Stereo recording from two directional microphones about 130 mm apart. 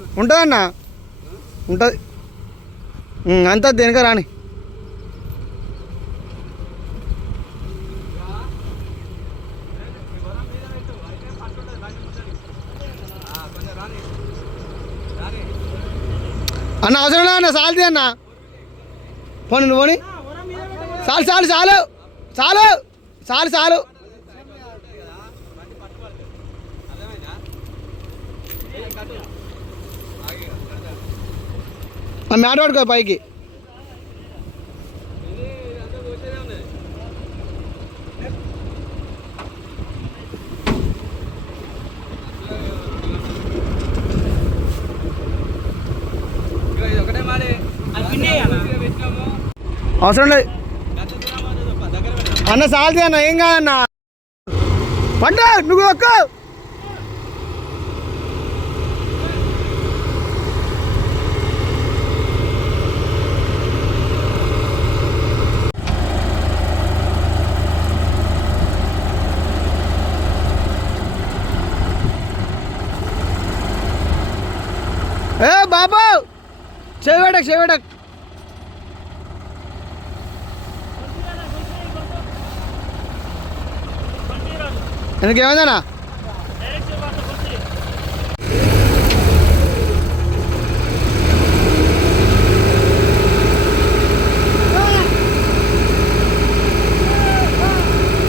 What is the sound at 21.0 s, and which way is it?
A man's voice, 40° left (ahead or behind).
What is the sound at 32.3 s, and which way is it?
Speech, 65° left (ahead or behind).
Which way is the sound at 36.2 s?
Centre (ahead or behind).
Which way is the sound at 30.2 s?
15° right (ahead or behind).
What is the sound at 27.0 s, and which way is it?
Vehicle, 30° right (ahead or behind).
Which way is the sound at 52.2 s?
Centre (ahead or behind).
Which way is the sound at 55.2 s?
30° left (ahead or behind).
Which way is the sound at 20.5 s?
5° left (ahead or behind).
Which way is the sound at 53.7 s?
15° left (ahead or behind).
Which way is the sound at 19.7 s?
60° left (ahead or behind).